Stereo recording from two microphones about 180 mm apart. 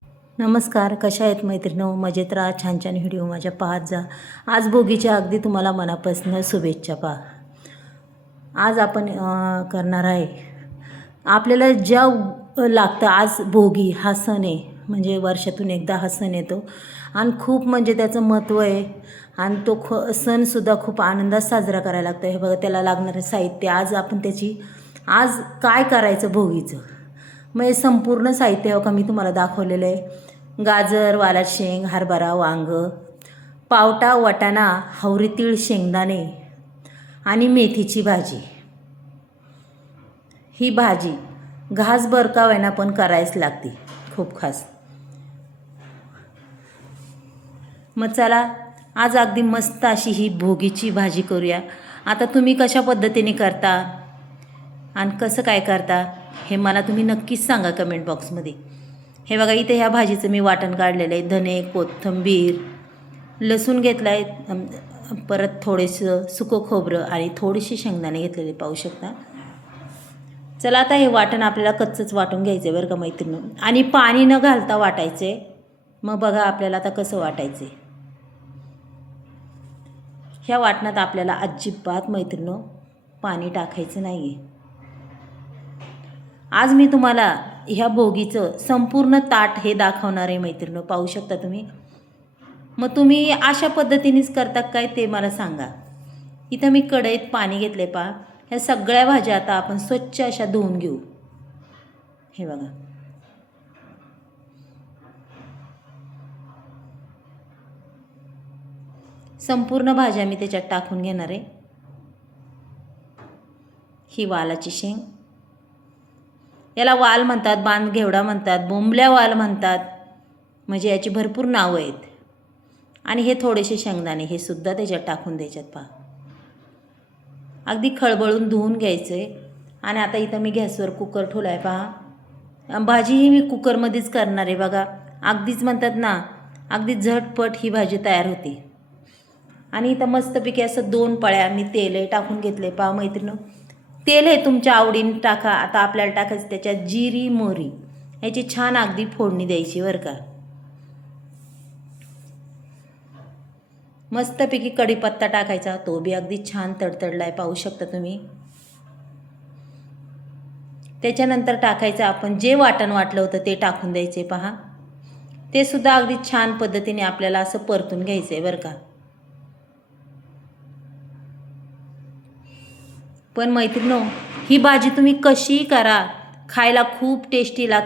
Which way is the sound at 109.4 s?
5° right (ahead or behind).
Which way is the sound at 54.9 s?
5° right (ahead or behind).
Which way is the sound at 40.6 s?
15° right (ahead or behind).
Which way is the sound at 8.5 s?
10° right (ahead or behind).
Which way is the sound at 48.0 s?
10° right (ahead or behind).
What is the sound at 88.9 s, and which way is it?
A woman's voice, 5° right (ahead or behind).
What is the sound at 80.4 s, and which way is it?
A woman's voice, 5° right (ahead or behind).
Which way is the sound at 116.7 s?
5° right (ahead or behind).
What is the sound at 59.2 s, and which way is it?
A woman's voice, centre (ahead or behind).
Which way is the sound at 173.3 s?
Centre (ahead or behind).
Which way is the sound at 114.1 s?
5° right (ahead or behind).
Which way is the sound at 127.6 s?
5° right (ahead or behind).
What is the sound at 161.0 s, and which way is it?
A woman's voice, 5° right (ahead or behind).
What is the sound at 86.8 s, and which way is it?
A woman's voice, 5° right (ahead or behind).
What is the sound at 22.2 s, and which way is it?
A woman's voice, 10° right (ahead or behind).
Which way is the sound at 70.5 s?
Centre (ahead or behind).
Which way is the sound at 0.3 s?
10° right (ahead or behind).